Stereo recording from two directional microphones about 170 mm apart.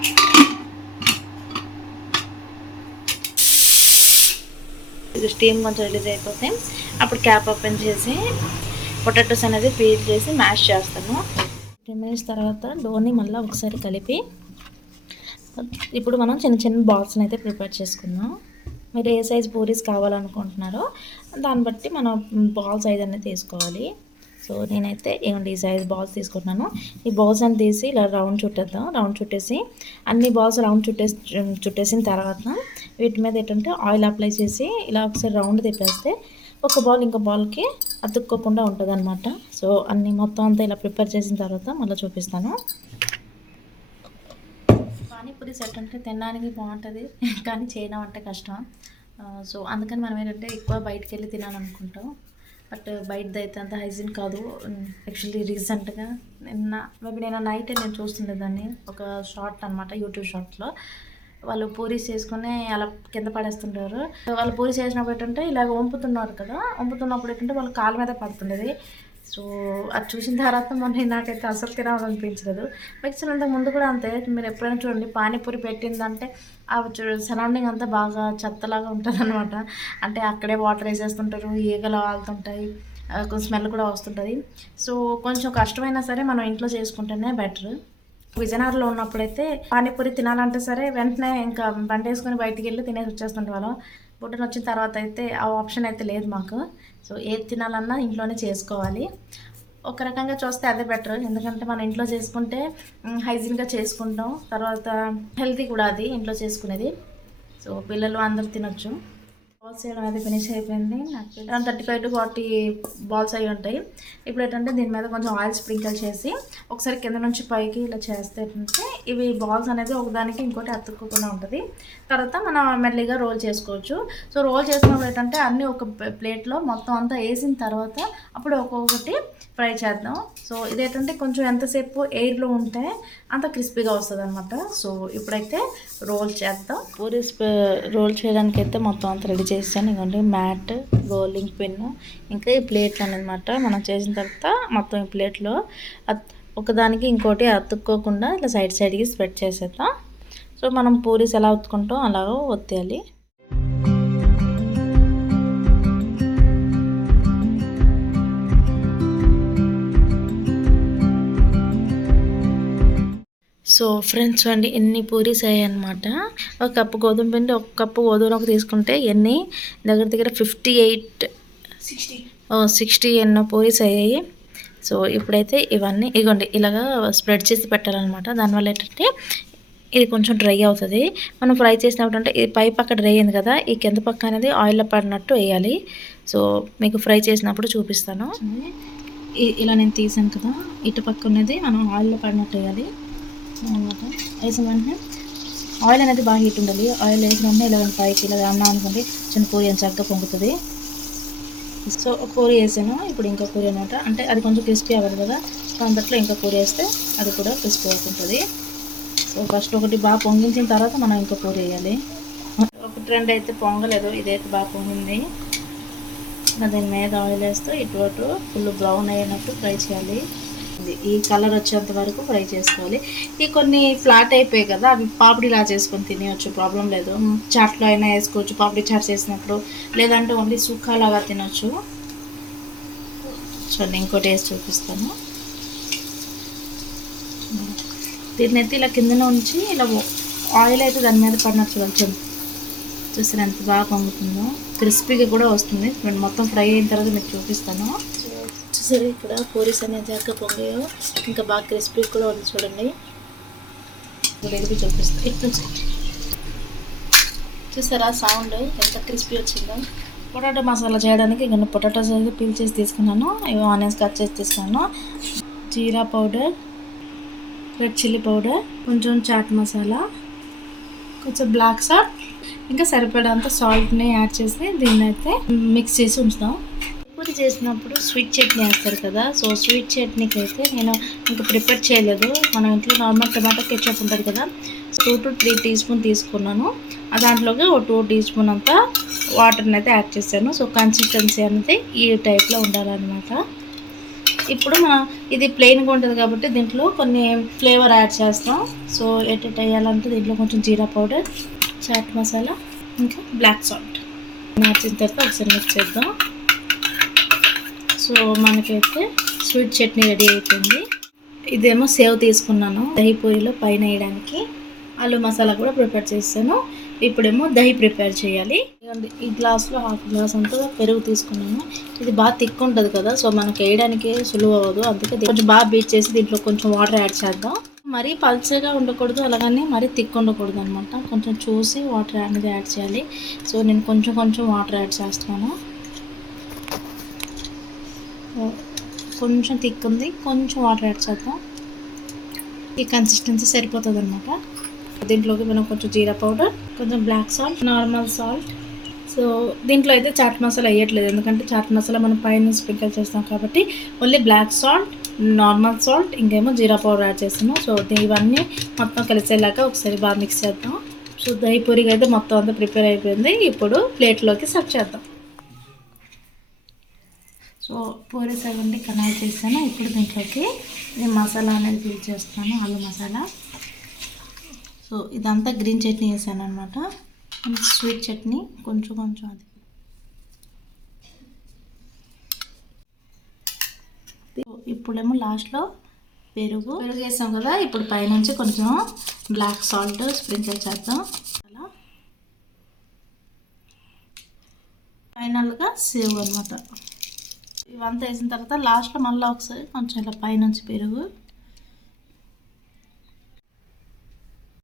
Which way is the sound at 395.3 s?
35° left (ahead or behind).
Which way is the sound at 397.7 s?
35° left (ahead or behind).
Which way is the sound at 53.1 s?
Centre (ahead or behind).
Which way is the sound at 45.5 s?
Centre (ahead or behind).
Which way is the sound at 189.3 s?
55° left (ahead or behind).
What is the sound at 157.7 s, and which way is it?
Music, centre (ahead or behind).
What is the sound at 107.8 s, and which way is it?
A woman's voice, 5° right (ahead or behind).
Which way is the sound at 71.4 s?
10° right (ahead or behind).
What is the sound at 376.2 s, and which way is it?
Speech, 20° left (ahead or behind).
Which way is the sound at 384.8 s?
35° left (ahead or behind).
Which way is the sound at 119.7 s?
10° right (ahead or behind).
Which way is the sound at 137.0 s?
10° left (ahead or behind).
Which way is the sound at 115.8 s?
Centre (ahead or behind).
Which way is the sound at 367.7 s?
30° left (ahead or behind).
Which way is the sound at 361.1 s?
30° left (ahead or behind).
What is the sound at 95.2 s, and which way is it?
A woman's voice, centre (ahead or behind).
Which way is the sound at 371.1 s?
35° left (ahead or behind).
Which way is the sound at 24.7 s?
35° left (ahead or behind).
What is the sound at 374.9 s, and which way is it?
Speech, 35° left (ahead or behind).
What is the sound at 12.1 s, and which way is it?
Speech, 40° left (ahead or behind).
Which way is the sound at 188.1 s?
5° left (ahead or behind).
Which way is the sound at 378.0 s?
40° left (ahead or behind).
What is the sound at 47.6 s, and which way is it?
A woman's voice, centre (ahead or behind).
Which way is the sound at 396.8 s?
10° right (ahead or behind).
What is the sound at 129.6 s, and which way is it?
A woman's voice, 5° right (ahead or behind).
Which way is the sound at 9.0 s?
10° right (ahead or behind).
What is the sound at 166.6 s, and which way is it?
A woman's voice, 10° right (ahead or behind).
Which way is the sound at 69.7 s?
5° right (ahead or behind).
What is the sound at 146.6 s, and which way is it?
A woman's voice, 15° left (ahead or behind).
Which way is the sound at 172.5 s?
10° right (ahead or behind).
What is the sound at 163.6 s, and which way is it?
Speech, 10° right (ahead or behind).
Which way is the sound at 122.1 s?
10° right (ahead or behind).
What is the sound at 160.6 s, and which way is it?
Music, centre (ahead or behind).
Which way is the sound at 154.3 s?
Centre (ahead or behind).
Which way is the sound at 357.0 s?
30° left (ahead or behind).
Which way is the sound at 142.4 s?
15° left (ahead or behind).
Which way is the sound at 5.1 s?
10° right (ahead or behind).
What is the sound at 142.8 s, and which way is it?
A woman's voice, 15° left (ahead or behind).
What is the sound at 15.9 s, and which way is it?
A woman's voice, 35° left (ahead or behind).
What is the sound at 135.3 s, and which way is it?
A woman's voice, 10° right (ahead or behind).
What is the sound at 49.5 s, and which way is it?
A woman's voice, centre (ahead or behind).